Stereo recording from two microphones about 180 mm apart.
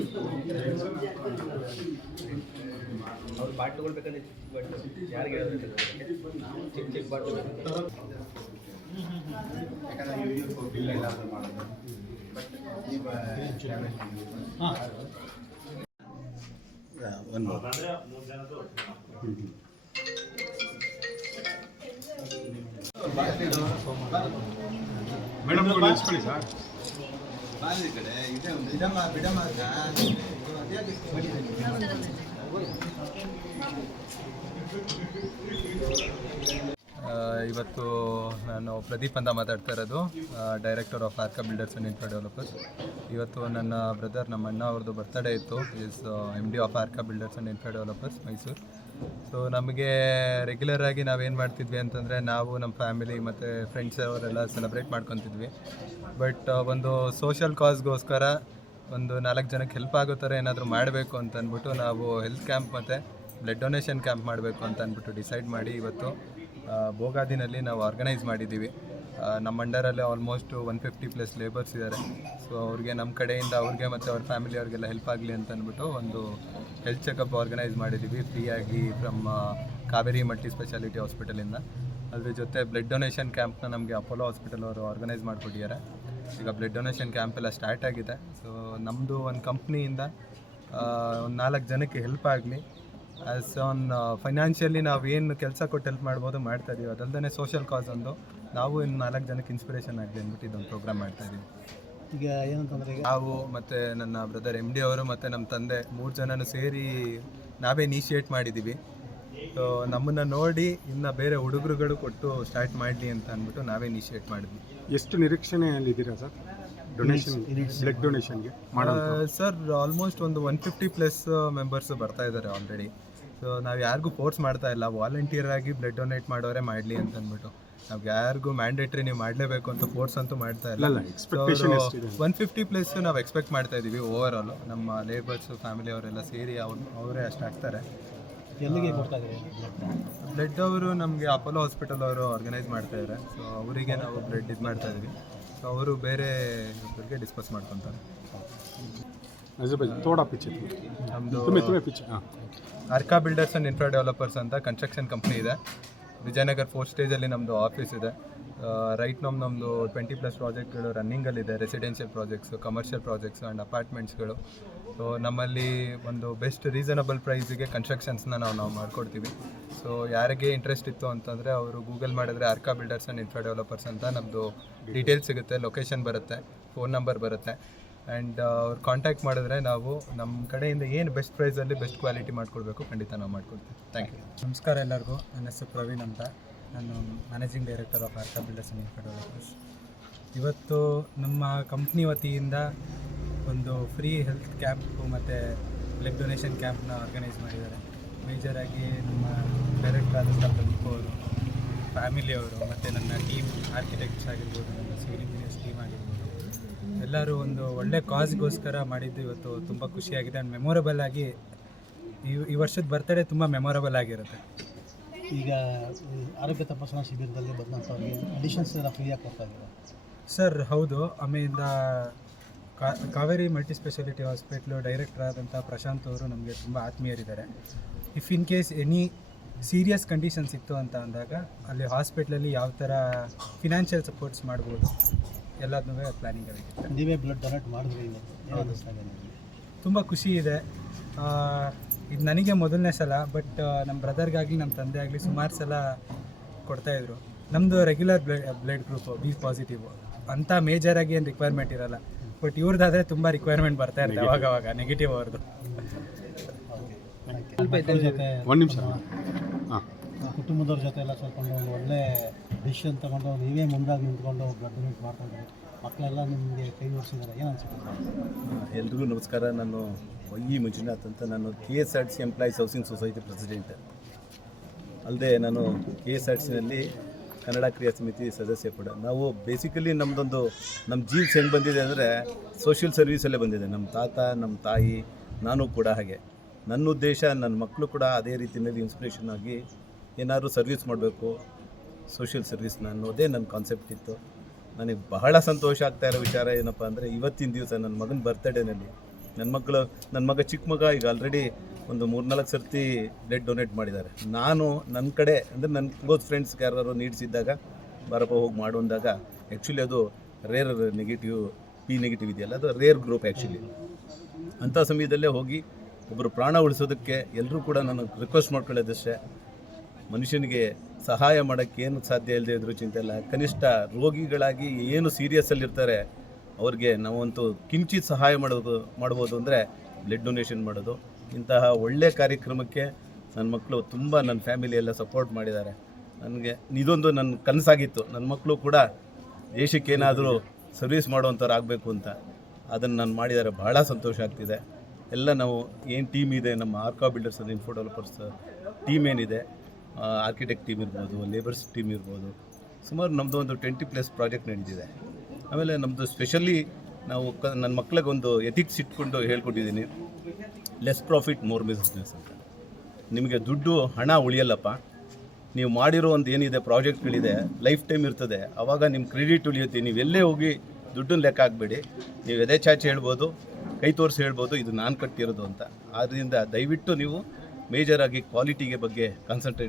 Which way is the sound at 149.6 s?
25° left (ahead or behind).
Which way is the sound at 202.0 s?
10° left (ahead or behind).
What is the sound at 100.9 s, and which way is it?
A man's voice, 5° left (ahead or behind).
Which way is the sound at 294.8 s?
10° left (ahead or behind).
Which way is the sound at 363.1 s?
10° left (ahead or behind).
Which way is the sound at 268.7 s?
10° left (ahead or behind).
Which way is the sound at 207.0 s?
10° left (ahead or behind).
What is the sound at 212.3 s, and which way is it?
Speech, 10° left (ahead or behind).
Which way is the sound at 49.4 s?
5° left (ahead or behind).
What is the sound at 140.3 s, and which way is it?
Speech, 10° left (ahead or behind).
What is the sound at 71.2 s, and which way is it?
A man's voice, 5° left (ahead or behind).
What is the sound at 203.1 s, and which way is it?
Speech, 70° right (ahead or behind).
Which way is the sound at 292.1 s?
15° left (ahead or behind).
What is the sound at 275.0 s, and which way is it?
A man's voice, 15° left (ahead or behind).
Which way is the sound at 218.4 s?
45° left (ahead or behind).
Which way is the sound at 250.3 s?
10° left (ahead or behind).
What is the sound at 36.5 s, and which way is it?
Speech, 35° right (ahead or behind).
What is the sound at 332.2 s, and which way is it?
A man's voice, 10° left (ahead or behind).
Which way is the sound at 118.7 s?
10° left (ahead or behind).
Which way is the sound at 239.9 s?
10° left (ahead or behind).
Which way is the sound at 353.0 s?
10° left (ahead or behind).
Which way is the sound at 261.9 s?
30° left (ahead or behind).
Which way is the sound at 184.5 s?
15° left (ahead or behind).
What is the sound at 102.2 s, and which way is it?
A man's voice, 45° left (ahead or behind).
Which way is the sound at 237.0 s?
45° left (ahead or behind).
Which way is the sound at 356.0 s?
10° left (ahead or behind).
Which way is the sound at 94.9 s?
10° left (ahead or behind).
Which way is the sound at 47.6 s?
10° left (ahead or behind).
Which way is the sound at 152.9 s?
10° left (ahead or behind).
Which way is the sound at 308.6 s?
10° left (ahead or behind).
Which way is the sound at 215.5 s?
45° left (ahead or behind).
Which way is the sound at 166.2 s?
10° left (ahead or behind).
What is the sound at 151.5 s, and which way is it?
Speech, 20° left (ahead or behind).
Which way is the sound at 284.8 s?
10° left (ahead or behind).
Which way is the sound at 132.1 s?
5° left (ahead or behind).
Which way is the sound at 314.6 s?
10° left (ahead or behind).